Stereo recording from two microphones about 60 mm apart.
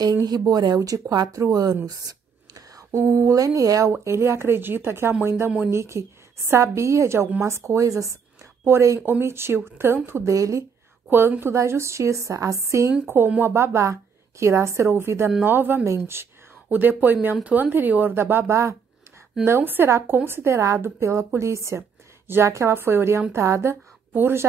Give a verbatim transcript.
Henry Borel, de quatro anos. O Leniel, ele acredita que a mãe da Monique sabia de algumas coisas, porém omitiu tanto dele quanto da justiça, assim como a babá, que irá ser ouvida novamente. O depoimento anterior da babá não será considerado pela polícia, já que ela foi orientada por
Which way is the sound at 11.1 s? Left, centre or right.
Right.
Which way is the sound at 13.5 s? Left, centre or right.
Right.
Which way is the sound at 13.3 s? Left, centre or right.
Right.